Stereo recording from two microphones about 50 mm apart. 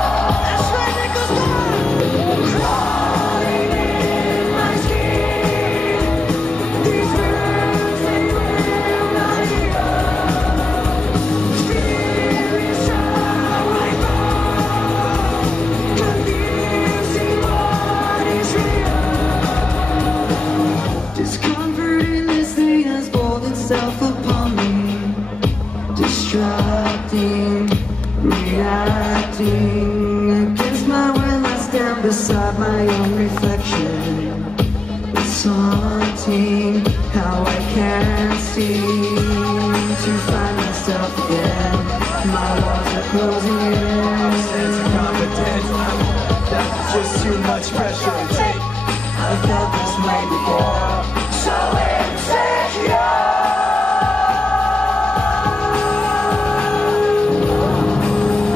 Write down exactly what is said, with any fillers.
Distracting, reacting against my will. I stand beside my own reflection. It's haunting how I can't seem to find myself again. My walls are closing in. Sense of confidence, that's just too much pressure to take. I've felt this way before, so insecure.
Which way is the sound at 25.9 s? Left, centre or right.
Left.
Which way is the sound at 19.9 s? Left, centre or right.
Left.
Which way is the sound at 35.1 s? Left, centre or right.
Left.